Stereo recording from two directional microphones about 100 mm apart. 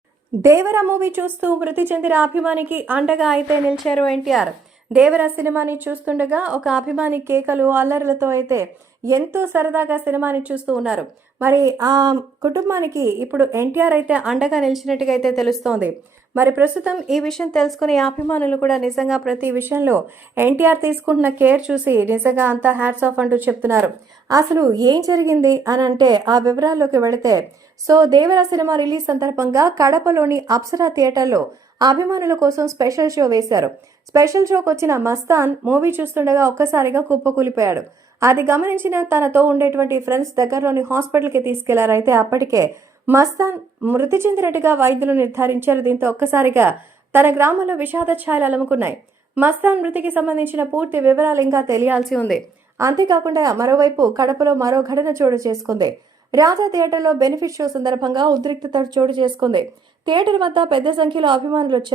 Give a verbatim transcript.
Devara movie చూస్తూ మృతి చెందిన అభిమానికి అండగా అయితే నిలిచారు ఎన్టీఆర్. దేవరా సినిమాని చూస్తుండగా ఒక అభిమాని కేకలు అల్లర్లతో అయితే ఎంతో సరదాగా సినిమాని చూస్తూ ఉన్నారు. మరి ఆ కుటుంబానికి ఇప్పుడు ఎన్టీఆర్ అయితే అండగా నిలిచినట్టుగా అయితే తెలుస్తోంది. మరి ప్రస్తుతం ఈ విషయం తెలుసుకునే అభిమానులు కూడా నిజంగా ప్రతి విషయంలో ఎన్టీఆర్ తీసుకుంటున్న కేర్ చూసి నిజంగా అంతా హ్యాట్స్ ఆఫ్ అంటూ చెప్తున్నారు. అసలు ఏం జరిగింది అని అంటే ఆ వివరాల్లోకి వెళితే, సో దేవరా సినిమా రిలీజ్ సందర్భంగా కడపలోని అప్సరా థియేటర్లో అభిమానుల కోసం స్పెషల్ షో వేశారు. స్పెషల్ షోకి వచ్చిన మస్తాన్ మూవీ చూస్తుండగా ఒక్కసారిగా కుప్పకూలిపోయాడు. అది గమనించిన తనతో ఉండేటువంటి ఫ్రెండ్స్ దగ్గరలోని హాస్పిటల్కి తీసుకెళ్లారు. అయితే అప్పటికే మస్తాన్ మృతి చెందినట్టుగా వైద్యులు నిర్ధారించారు. దీంతో ఒక్కసారిగా తన గ్రామంలో విషాద ఛాయలు అలముకున్నాయి. మస్తాన్ మృతికి సంబంధించిన పూర్తి వివరాలు ఇంకా తెలియాల్సి ఉంది. అంతేకాకుండా మరోవైపు కడపలో మరో ఘటన చోటు చేసుకుంది. రాజా థియేటర్లో బెనిఫిట్ షో సందర్భంగా ఉద్రిక్తత చోటు చేసుకుంది. థియేటర్ వద్ద పెద్ద సంఖ్యలో అభిమానులు వచ్చారు.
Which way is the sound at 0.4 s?
25° right (ahead or behind).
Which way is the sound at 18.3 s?
15° left (ahead or behind).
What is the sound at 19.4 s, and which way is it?
A woman's voice, 20° right (ahead or behind).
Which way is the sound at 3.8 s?
10° left (ahead or behind).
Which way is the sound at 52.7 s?
35° right (ahead or behind).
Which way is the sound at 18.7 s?
Centre (ahead or behind).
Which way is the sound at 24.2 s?
35° right (ahead or behind).